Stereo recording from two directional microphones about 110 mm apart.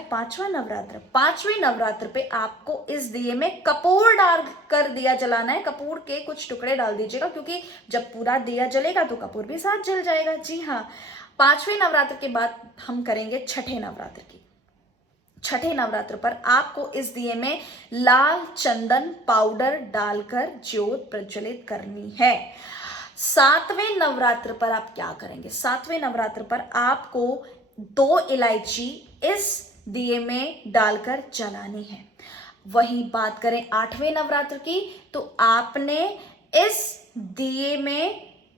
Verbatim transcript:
पांचवा नवरात्र, पांचवें नवरात्र पे आपको इस दिए में कपूर डाल कर दिया जलाना है। कपूर के कुछ टुकड़े डाल दीजिएगा, क्योंकि जब पूरा दिया जलेगा तो कपूर भी साथ जल जाएगा। जी हाँ, पांचवें नवरात्र के बाद हम करेंगे छठे नवरात्र की। छठे नवरात्र पर आपको इस दिए में लाल चंदन पाउडर डालकर ज्योत प्रज्वलित करनी है। सातवें नवरात्र पर आप क्या करेंगे? सातवें नवरात्र पर आपको दो इलायची इस दिए में डालकर जलानी है। वहीं बात करें आठवें नवरात्र की, तो आपने इस दिए में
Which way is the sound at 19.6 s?
20° left (ahead or behind).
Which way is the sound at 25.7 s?
25° left (ahead or behind).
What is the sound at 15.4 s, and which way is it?
A woman's voice, 25° left (ahead or behind).